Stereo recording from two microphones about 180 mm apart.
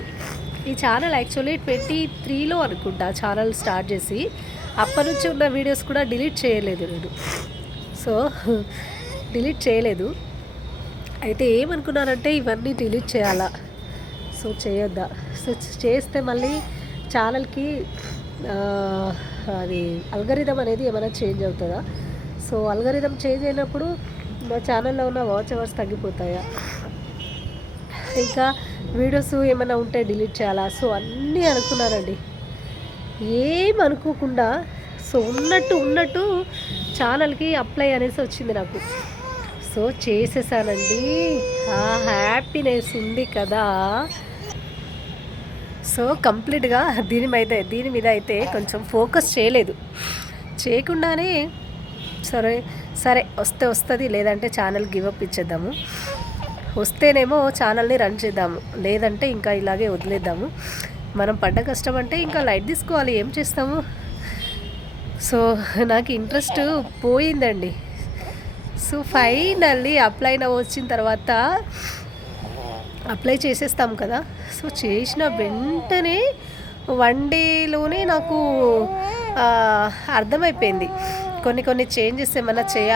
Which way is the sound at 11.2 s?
Centre (ahead or behind).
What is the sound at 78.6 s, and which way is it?
Babbling, 10° right (ahead or behind).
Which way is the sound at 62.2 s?
15° right (ahead or behind).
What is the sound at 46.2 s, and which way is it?
A woman's voice, 20° right (ahead or behind).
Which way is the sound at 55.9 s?
15° right (ahead or behind).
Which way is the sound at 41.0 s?
15° right (ahead or behind).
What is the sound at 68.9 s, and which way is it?
A woman's voice, 20° right (ahead or behind).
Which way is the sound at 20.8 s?
5° left (ahead or behind).